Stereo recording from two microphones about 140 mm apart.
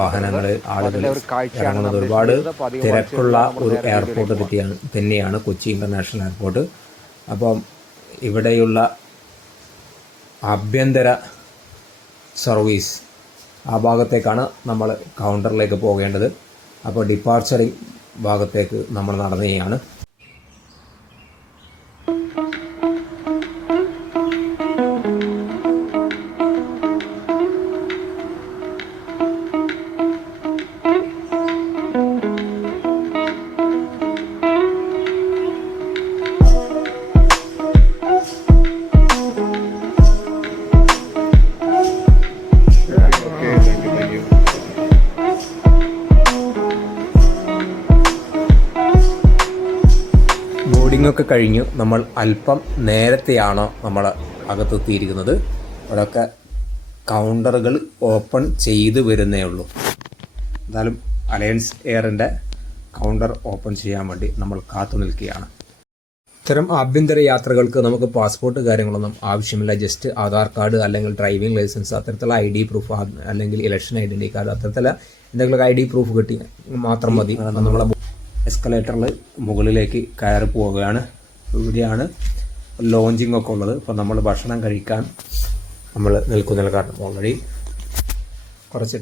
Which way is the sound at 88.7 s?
20° left (ahead or behind).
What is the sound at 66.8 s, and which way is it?
Speech, 25° left (ahead or behind).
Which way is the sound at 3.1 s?
10° left (ahead or behind).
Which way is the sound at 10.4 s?
20° left (ahead or behind).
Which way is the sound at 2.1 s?
15° left (ahead or behind).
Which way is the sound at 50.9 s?
10° left (ahead or behind).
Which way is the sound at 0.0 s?
15° left (ahead or behind).